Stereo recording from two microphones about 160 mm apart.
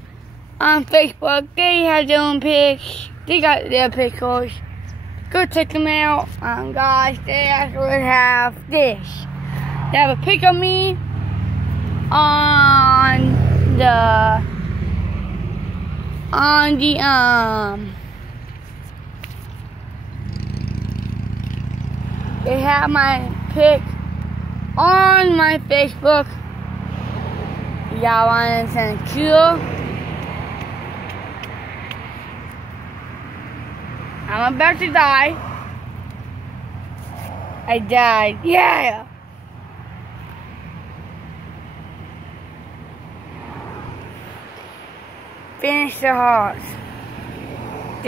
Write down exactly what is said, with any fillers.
on Facebook. They have their own pics. They got their pictures. Go check them out. Um, guys, they actually have this. They have a pic of me on the on the um. They have my pic on my Facebook. Y'all want to send cool? I'm about to die. I died. Yeah. Finish the horse.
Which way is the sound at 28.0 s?
5° left (ahead or behind).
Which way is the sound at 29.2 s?
5° left (ahead or behind).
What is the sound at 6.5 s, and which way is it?
Child singing, 15° right (ahead or behind).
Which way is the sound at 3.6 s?
15° left (ahead or behind).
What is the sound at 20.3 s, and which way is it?
Vehicle, 75° left (ahead or behind).